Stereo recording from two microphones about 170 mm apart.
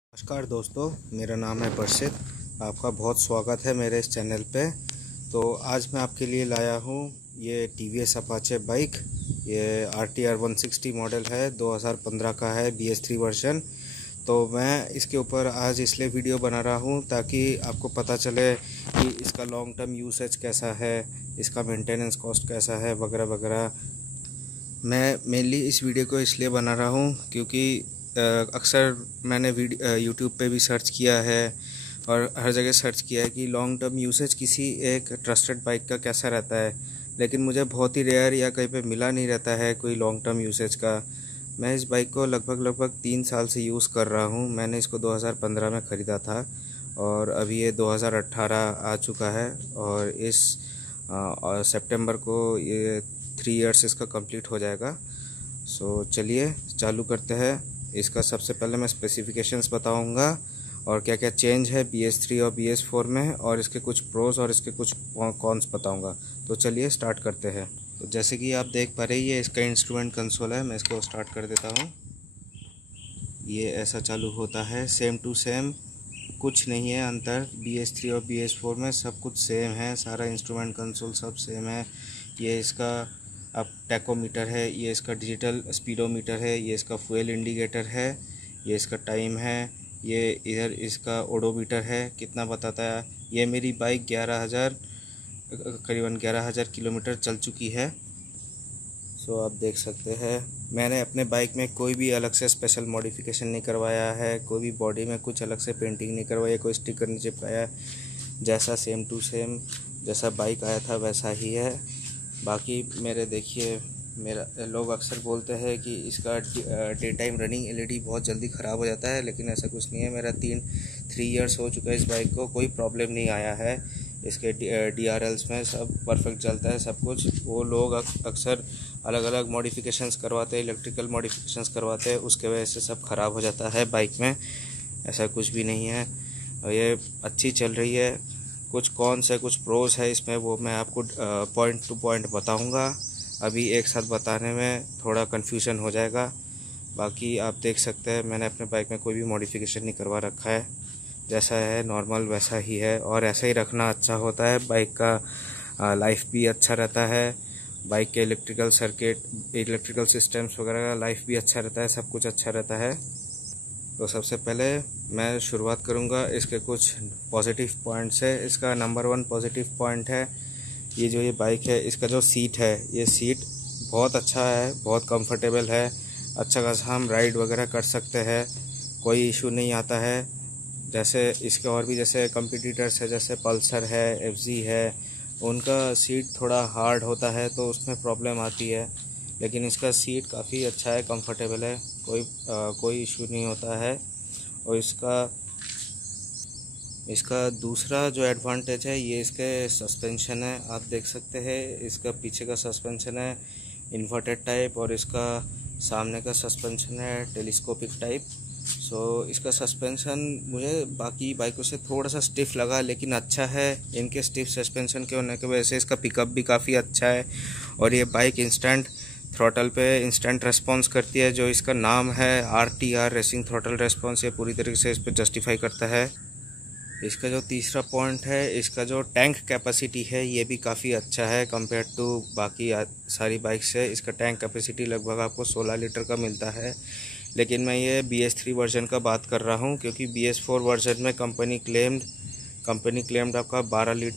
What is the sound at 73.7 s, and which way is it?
Speech, 5° left (ahead or behind).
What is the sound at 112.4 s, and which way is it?
Speech, centre (ahead or behind).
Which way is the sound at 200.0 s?
5° right (ahead or behind).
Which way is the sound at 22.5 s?
5° left (ahead or behind).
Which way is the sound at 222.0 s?
Centre (ahead or behind).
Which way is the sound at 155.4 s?
10° left (ahead or behind).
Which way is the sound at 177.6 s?
15° left (ahead or behind).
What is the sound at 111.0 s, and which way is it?
Speech, 15° left (ahead or behind).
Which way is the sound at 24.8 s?
15° left (ahead or behind).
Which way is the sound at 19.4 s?
10° left (ahead or behind).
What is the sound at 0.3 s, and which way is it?
Speech, 5° left (ahead or behind).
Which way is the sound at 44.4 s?
5° left (ahead or behind).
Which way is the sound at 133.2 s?
Centre (ahead or behind).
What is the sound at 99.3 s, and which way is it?
Speech, 20° left (ahead or behind).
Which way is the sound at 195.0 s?
5° left (ahead or behind).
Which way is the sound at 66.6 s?
5° left (ahead or behind).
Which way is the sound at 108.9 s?
5° left (ahead or behind).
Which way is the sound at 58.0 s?
25° left (ahead or behind).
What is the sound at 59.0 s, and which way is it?
Speech, 10° left (ahead or behind).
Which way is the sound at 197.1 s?
Centre (ahead or behind).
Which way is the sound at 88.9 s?
Centre (ahead or behind).